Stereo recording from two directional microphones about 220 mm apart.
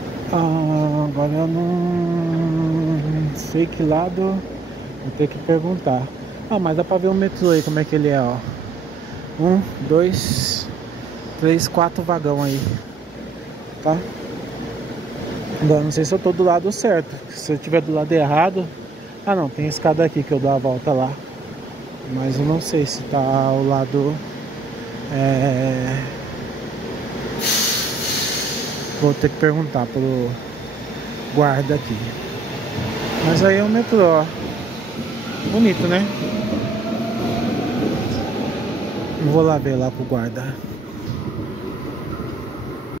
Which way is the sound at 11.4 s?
20° right (ahead or behind).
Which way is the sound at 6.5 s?
20° right (ahead or behind).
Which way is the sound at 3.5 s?
15° right (ahead or behind).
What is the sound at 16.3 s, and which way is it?
Speech, 15° right (ahead or behind).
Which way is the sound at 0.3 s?
30° right (ahead or behind).